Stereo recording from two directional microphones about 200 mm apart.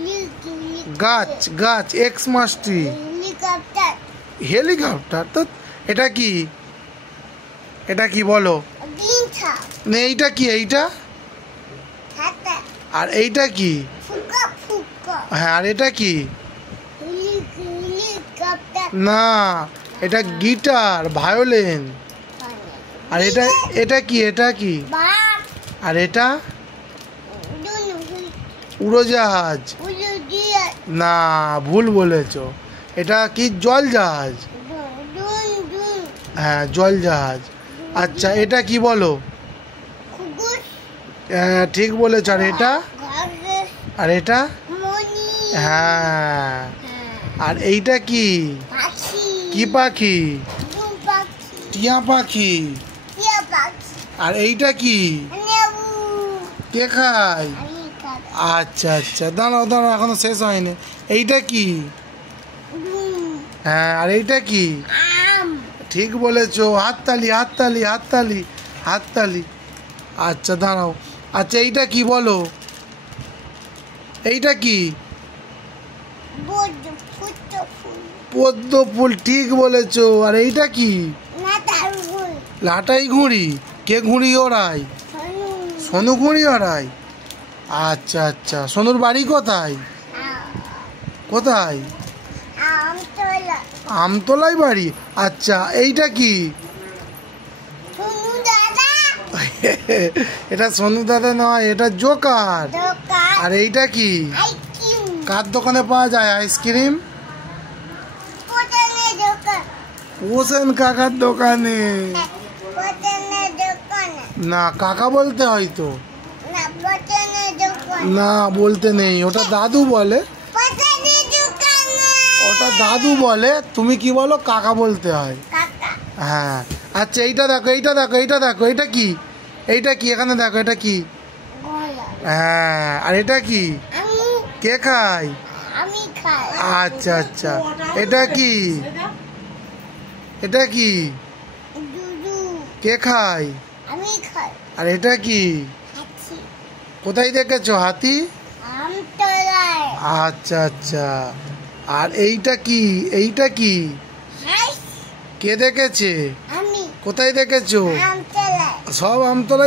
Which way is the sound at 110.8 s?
10° right (ahead or behind).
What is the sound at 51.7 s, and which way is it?
Speech, 25° right (ahead or behind).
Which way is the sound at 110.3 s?
30° right (ahead or behind).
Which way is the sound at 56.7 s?
25° right (ahead or behind).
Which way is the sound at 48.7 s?
20° right (ahead or behind).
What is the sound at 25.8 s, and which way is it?
Speech, centre (ahead or behind).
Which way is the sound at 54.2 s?
30° right (ahead or behind).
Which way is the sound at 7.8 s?
10° right (ahead or behind).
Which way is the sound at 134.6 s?
15° right (ahead or behind).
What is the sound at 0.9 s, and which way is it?
Speech, 10° right (ahead or behind).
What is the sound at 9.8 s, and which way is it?
Speech, centre (ahead or behind).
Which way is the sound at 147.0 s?
20° right (ahead or behind).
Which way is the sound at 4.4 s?
10° right (ahead or behind).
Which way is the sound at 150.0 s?
15° right (ahead or behind).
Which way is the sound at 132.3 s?
15° right (ahead or behind).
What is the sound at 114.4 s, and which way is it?
Speech, 20° right (ahead or behind).